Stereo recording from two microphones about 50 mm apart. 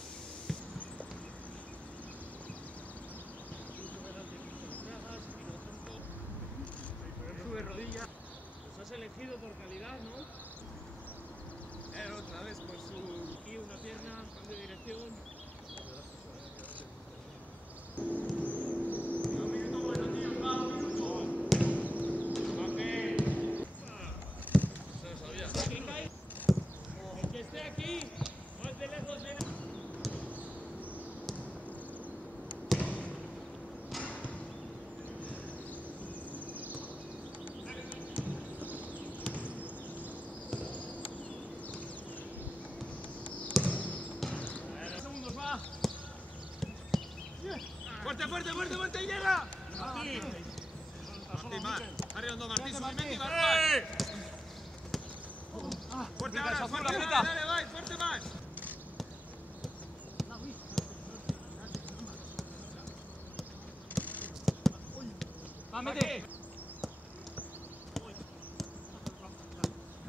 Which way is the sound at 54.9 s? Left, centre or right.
Centre.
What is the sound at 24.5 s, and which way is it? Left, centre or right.
Basketball bounce, centre.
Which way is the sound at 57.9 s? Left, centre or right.
Centre.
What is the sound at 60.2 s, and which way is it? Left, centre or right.
Basketball bounce, centre.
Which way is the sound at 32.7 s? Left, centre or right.
Left.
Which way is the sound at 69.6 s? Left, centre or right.
Centre.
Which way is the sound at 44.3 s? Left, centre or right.
Left.